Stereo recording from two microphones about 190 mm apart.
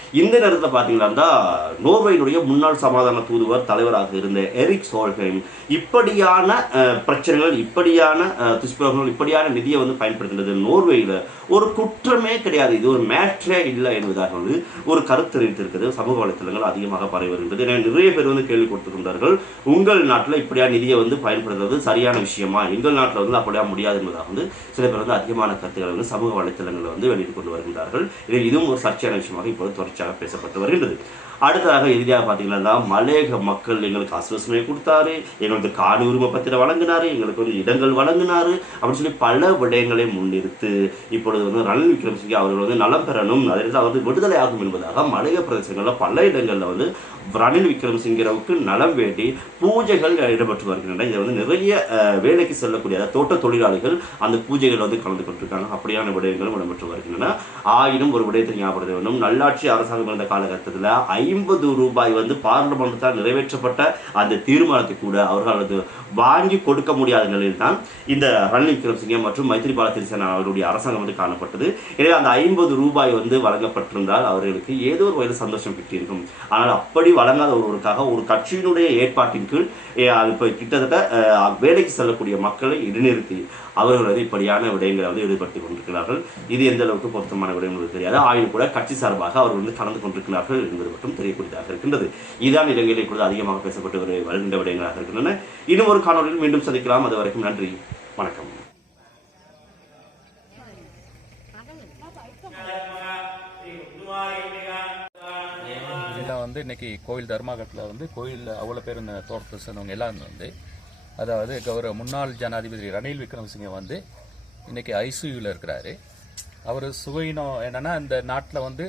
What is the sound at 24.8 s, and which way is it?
A man's voice, 5° right (ahead or behind).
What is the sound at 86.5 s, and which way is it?
A man's voice, 5° right (ahead or behind).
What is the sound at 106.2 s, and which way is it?
Speech, 5° left (ahead or behind).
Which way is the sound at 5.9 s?
5° right (ahead or behind).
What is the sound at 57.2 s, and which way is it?
A man's voice, 5° right (ahead or behind).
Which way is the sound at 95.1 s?
5° right (ahead or behind).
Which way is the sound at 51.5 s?
5° right (ahead or behind).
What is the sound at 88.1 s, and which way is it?
A man's voice, 5° right (ahead or behind).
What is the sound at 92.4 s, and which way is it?
A man's voice, 5° right (ahead or behind).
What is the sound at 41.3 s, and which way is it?
A man's voice, 5° right (ahead or behind).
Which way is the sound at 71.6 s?
5° right (ahead or behind).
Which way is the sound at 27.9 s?
5° right (ahead or behind).